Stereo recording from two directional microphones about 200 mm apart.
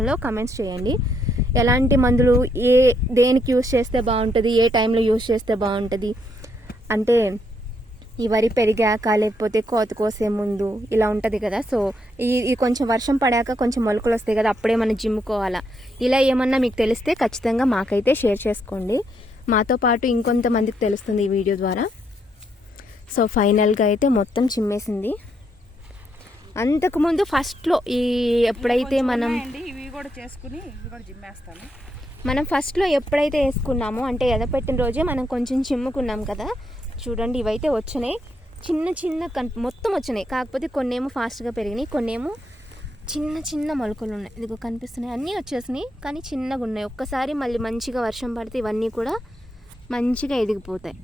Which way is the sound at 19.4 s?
45° left (ahead or behind).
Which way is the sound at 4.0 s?
30° right (ahead or behind).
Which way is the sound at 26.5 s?
15° left (ahead or behind).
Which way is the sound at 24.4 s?
20° left (ahead or behind).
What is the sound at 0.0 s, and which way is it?
Speech, 5° right (ahead or behind).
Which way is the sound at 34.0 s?
Centre (ahead or behind).